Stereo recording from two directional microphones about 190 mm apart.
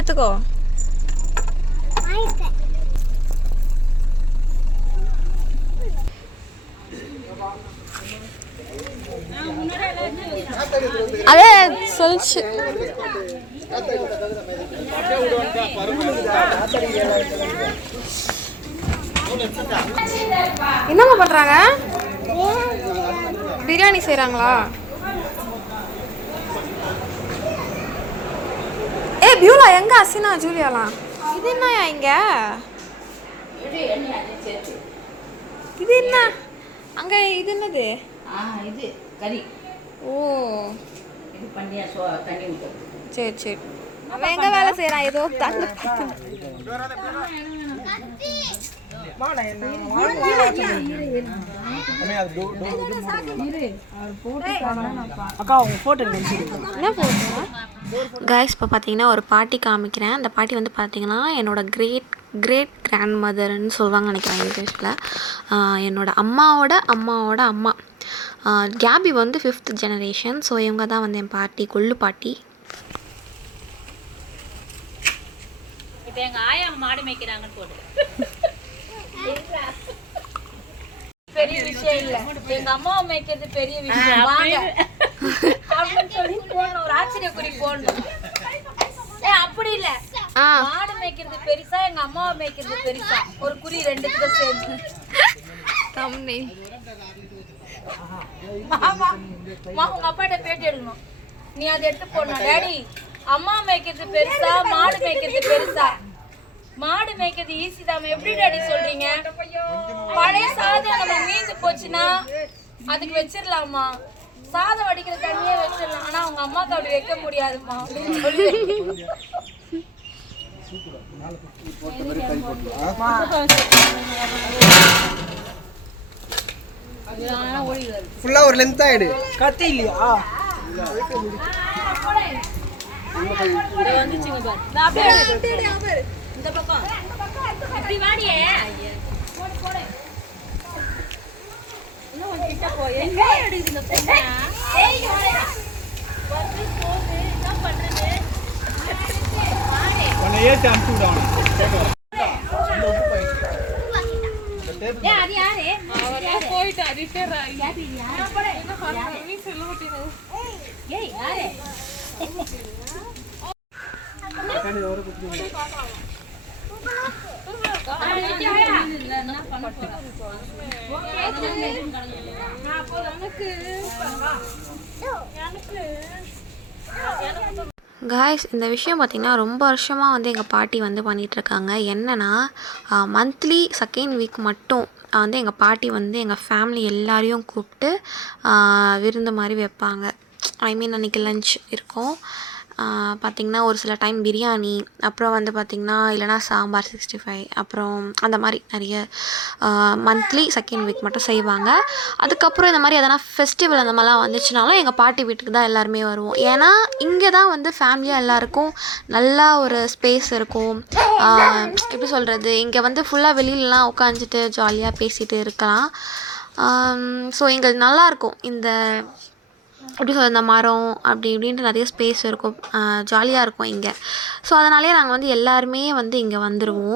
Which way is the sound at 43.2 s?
15° left (ahead or behind).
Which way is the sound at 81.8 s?
25° left (ahead or behind).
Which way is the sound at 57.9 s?
35° right (ahead or behind).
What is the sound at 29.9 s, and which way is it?
A child's voice, centre (ahead or behind).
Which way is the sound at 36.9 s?
25° left (ahead or behind).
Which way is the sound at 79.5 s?
45° right (ahead or behind).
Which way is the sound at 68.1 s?
20° right (ahead or behind).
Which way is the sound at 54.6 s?
15° left (ahead or behind).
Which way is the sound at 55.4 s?
10° right (ahead or behind).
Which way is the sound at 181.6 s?
25° right (ahead or behind).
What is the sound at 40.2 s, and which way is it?
Speech, 45° left (ahead or behind).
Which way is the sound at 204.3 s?
25° right (ahead or behind).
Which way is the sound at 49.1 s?
35° left (ahead or behind).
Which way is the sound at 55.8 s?
30° right (ahead or behind).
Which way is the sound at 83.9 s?
50° right (ahead or behind).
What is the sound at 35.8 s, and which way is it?
Speech, 10° left (ahead or behind).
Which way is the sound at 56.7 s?
Centre (ahead or behind).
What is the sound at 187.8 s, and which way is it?
Speech, 20° right (ahead or behind).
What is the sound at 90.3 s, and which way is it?
Speech, 15° right (ahead or behind).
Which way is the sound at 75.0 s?
45° left (ahead or behind).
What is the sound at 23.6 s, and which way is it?
A child's voice, centre (ahead or behind).